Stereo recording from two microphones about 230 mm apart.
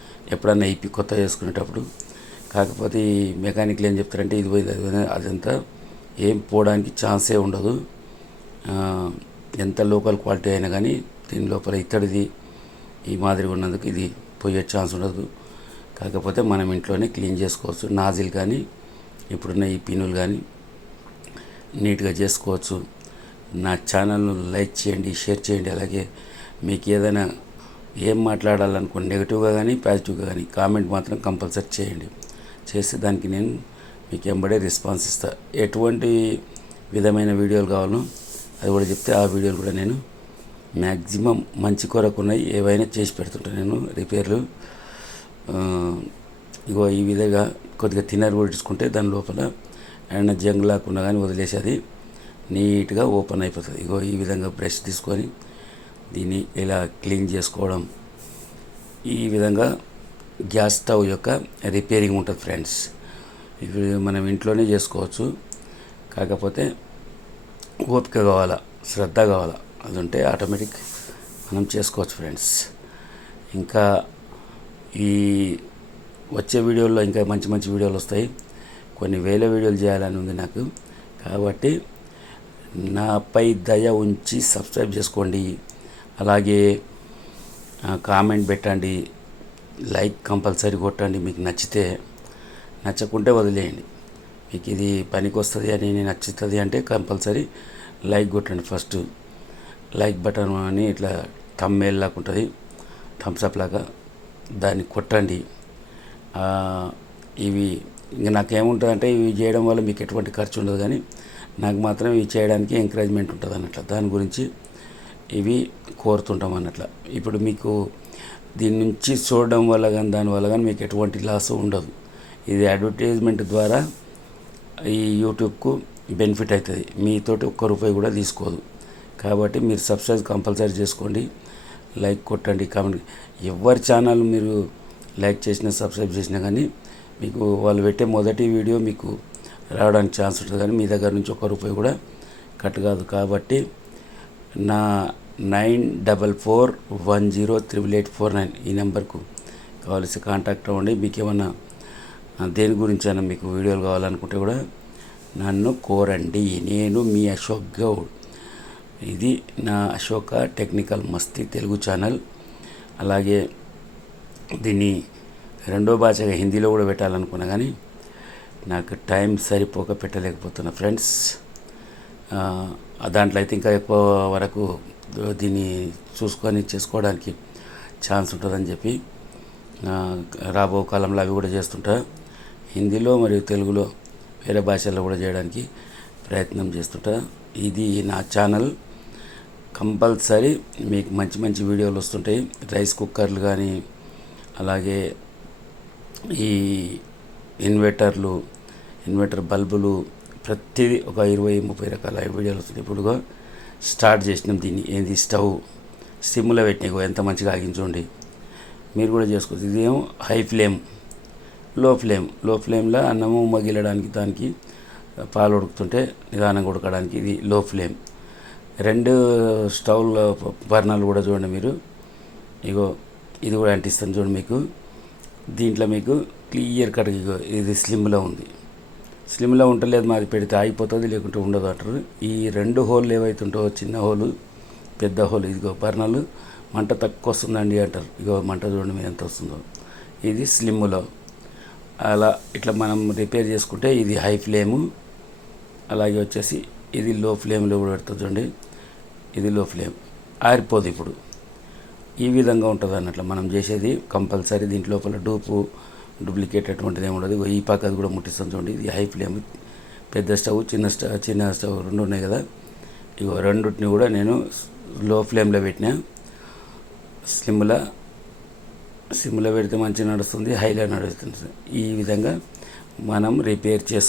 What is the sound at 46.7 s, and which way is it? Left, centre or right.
Speech, centre.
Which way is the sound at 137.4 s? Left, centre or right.
Centre.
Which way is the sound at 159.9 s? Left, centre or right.
Centre.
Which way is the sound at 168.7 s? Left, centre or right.
Centre.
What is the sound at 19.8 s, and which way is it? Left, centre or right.
Speech, centre.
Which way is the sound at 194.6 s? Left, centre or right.
Centre.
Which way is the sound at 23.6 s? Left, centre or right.
Centre.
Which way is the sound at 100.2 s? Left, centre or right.
Centre.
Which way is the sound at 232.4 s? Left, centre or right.
Centre.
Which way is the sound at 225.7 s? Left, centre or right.
Centre.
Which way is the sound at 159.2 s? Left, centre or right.
Centre.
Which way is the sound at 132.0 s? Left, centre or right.
Centre.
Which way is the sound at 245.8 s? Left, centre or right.
Centre.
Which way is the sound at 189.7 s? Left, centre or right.
Centre.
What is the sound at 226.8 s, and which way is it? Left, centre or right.
Speech, centre.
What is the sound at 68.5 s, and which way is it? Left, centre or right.
Speech, centre.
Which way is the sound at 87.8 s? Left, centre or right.
Centre.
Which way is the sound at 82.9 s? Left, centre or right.
Centre.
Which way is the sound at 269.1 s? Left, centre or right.
Centre.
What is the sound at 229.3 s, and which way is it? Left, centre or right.
Speech, centre.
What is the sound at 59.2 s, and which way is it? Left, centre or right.
Speech, centre.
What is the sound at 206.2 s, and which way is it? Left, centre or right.
Speech, centre.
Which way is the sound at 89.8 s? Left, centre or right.
Centre.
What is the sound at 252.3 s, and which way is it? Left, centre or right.
A man's voice, centre.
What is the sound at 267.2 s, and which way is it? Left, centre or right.
A man's voice, centre.